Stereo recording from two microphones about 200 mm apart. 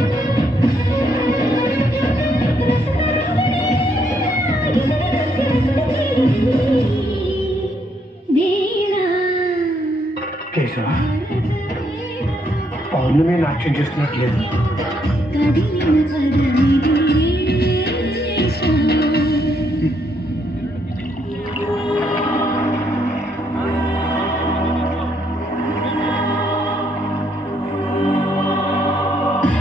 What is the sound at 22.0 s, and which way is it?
Music, 25° left (ahead or behind).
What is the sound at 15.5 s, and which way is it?
Music, 55° left (ahead or behind).